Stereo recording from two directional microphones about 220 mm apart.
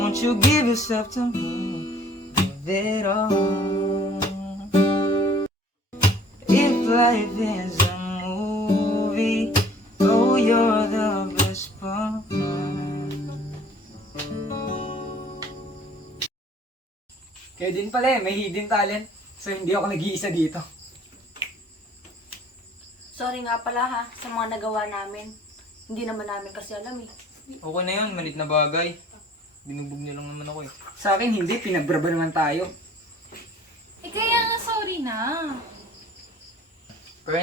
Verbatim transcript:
Won't you give yourself to me? Give it all. If life is a movie, oh, you're the best part. Kaya din pala eh, may hidden talent. So hindi ako nag-iisa dito. Sorry nga pala ha, sa mga nagawa namin. Hindi naman namin kasi alam eh. Okay na yun, malit na bagay. Binubog niyo lang naman ako eh. Sa akin hindi, pinabraba naman tayo. Eh kaya nga sorry na.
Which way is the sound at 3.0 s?
20° left (ahead or behind).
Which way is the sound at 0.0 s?
30° left (ahead or behind).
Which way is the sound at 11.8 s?
15° left (ahead or behind).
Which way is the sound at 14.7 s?
25° left (ahead or behind).